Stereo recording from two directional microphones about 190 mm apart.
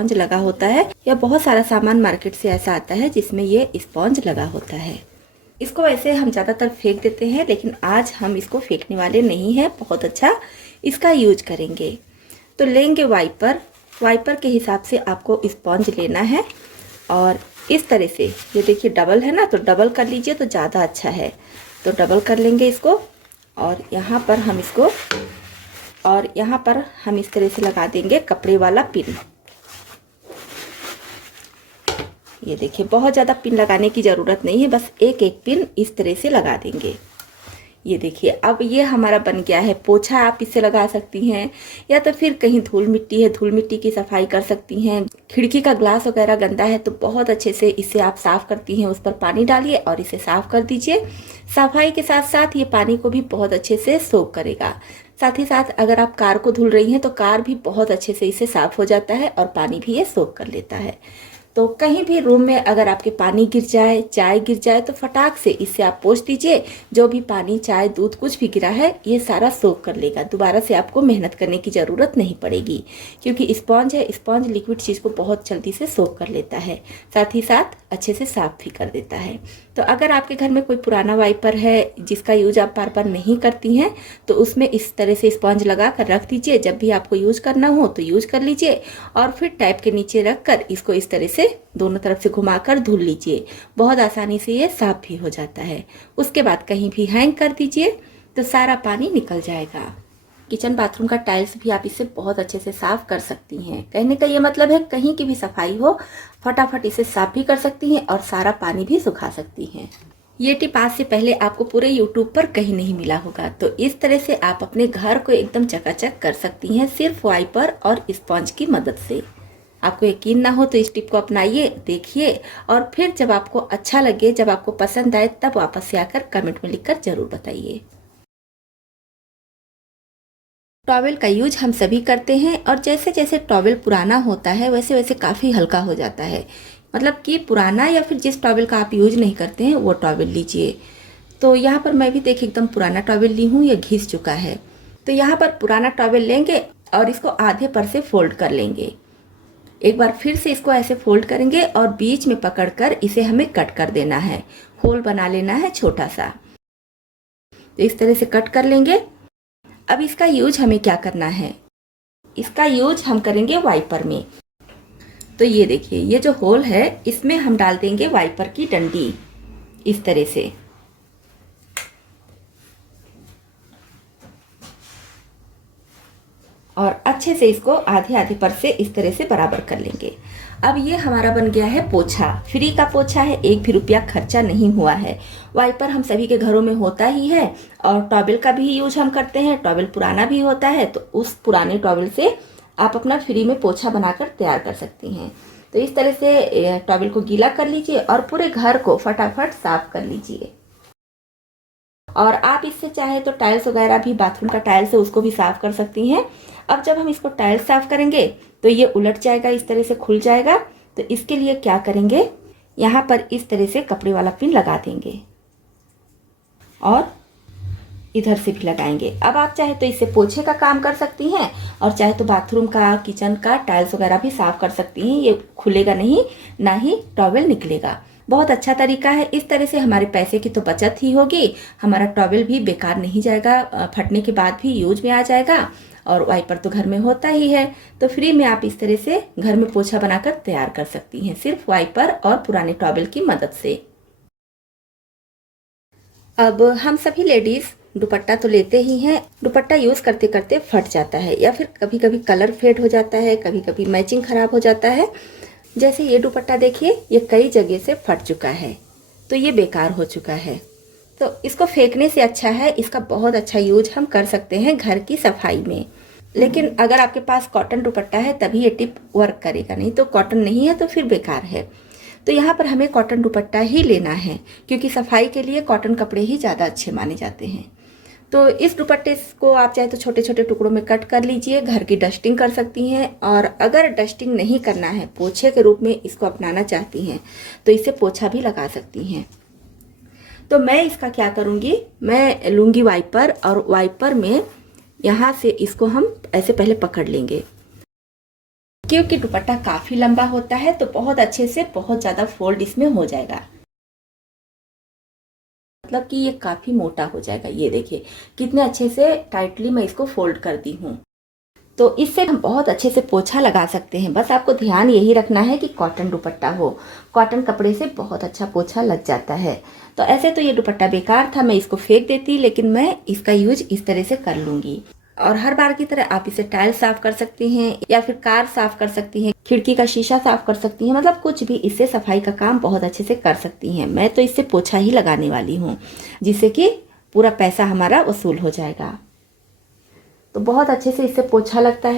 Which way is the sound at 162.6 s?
25° right (ahead or behind).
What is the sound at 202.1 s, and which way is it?
Speech, 25° right (ahead or behind).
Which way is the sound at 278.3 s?
50° right (ahead or behind).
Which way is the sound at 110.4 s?
50° right (ahead or behind).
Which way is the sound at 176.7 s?
40° right (ahead or behind).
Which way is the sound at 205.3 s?
35° right (ahead or behind).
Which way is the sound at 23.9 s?
50° right (ahead or behind).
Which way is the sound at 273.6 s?
45° right (ahead or behind).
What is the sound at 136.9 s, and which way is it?
Speech, 50° right (ahead or behind).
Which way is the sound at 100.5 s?
25° right (ahead or behind).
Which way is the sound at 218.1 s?
35° right (ahead or behind).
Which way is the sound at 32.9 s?
50° right (ahead or behind).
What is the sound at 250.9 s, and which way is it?
Speech, 50° right (ahead or behind).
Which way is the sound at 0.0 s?
45° right (ahead or behind).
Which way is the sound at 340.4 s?
15° right (ahead or behind).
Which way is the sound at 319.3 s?
15° right (ahead or behind).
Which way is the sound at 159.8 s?
45° right (ahead or behind).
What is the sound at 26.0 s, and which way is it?
A woman's voice, 55° right (ahead or behind).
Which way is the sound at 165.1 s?
45° right (ahead or behind).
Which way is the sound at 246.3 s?
55° right (ahead or behind).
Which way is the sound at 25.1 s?
5° left (ahead or behind).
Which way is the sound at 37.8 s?
45° right (ahead or behind).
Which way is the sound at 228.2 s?
40° right (ahead or behind).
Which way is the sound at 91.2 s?
45° right (ahead or behind).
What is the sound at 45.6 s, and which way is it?
Speech, 45° right (ahead or behind).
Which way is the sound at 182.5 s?
40° right (ahead or behind).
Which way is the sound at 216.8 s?
35° right (ahead or behind).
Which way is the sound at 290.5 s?
35° right (ahead or behind).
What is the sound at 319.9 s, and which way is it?
A woman's voice, 30° right (ahead or behind).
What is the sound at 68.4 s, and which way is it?
A woman's voice, 50° right (ahead or behind).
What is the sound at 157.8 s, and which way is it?
Speech, 50° right (ahead or behind).